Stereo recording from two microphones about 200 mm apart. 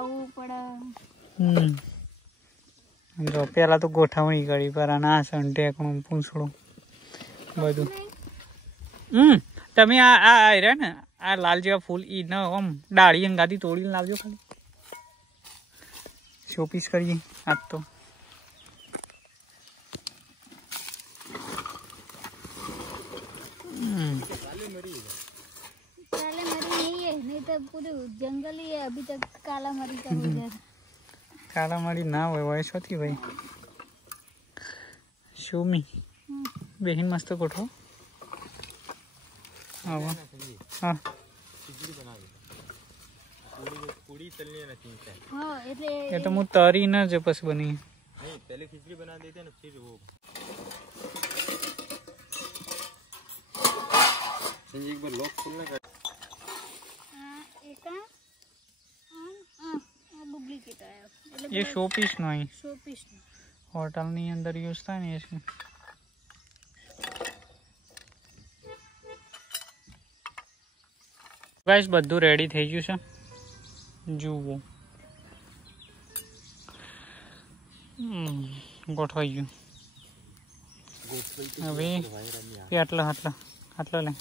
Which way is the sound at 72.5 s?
10° left (ahead or behind).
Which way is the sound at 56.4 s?
20° left (ahead or behind).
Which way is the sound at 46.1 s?
10° right (ahead or behind).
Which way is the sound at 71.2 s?
5° right (ahead or behind).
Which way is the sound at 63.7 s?
5° left (ahead or behind).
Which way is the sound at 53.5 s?
25° left (ahead or behind).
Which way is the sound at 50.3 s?
30° left (ahead or behind).